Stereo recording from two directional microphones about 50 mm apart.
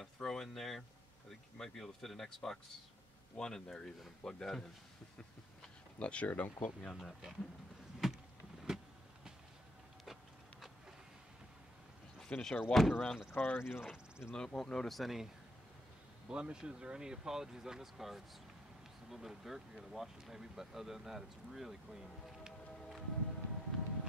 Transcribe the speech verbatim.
throw in there. I think you might be able to fit an Xbox One in there even and plug that in. Not sure, don't quote me on that though. Finish our walk around the car. You don't, you won't notice any blemishes or any apologies on this car. It's just a little bit of dirt, you gotta wash it maybe, but other than that it's really clean.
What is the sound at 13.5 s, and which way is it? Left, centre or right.
Speech, left.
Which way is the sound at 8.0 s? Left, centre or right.
Centre.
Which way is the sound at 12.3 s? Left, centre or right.
Left.